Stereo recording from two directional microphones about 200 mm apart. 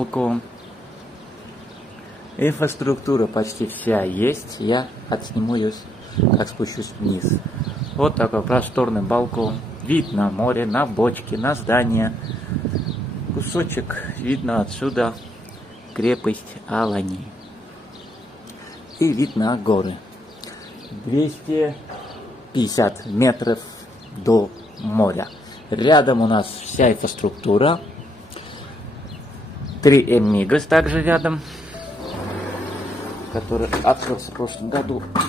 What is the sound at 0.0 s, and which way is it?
Speech, 5° left (ahead or behind).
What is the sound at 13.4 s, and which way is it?
Speech, 10° left (ahead or behind).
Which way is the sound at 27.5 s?
25° left (ahead or behind).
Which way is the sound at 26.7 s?
40° left (ahead or behind).